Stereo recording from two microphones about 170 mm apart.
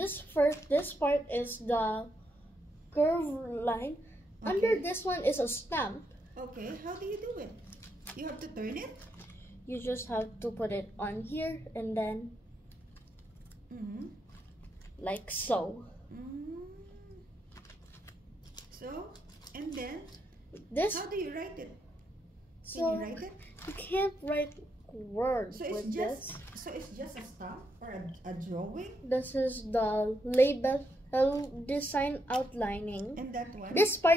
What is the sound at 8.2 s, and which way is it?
A woman's voice, 55° right (ahead or behind).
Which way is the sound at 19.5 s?
60° right (ahead or behind).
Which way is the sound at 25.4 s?
55° right (ahead or behind).